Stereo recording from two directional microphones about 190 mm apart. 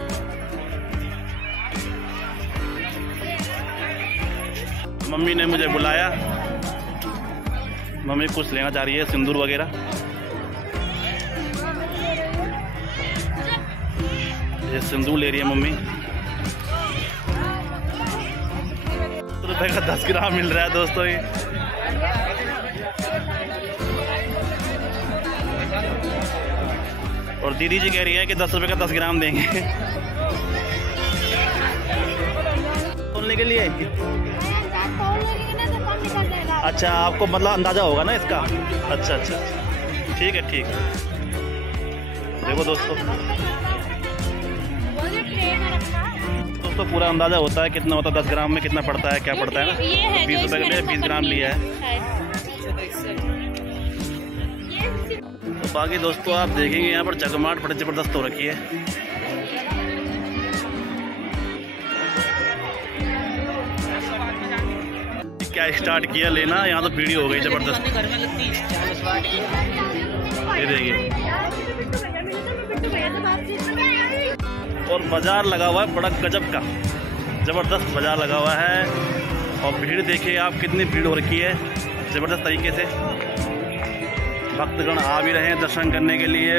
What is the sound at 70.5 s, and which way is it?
Speech, centre (ahead or behind).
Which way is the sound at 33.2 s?
15° left (ahead or behind).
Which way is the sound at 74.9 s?
5° left (ahead or behind).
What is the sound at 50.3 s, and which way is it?
Speech, centre (ahead or behind).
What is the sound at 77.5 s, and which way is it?
Speech, centre (ahead or behind).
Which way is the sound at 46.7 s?
15° left (ahead or behind).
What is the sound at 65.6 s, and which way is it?
Speech, centre (ahead or behind).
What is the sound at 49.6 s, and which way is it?
Speech, 35° left (ahead or behind).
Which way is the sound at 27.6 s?
5° left (ahead or behind).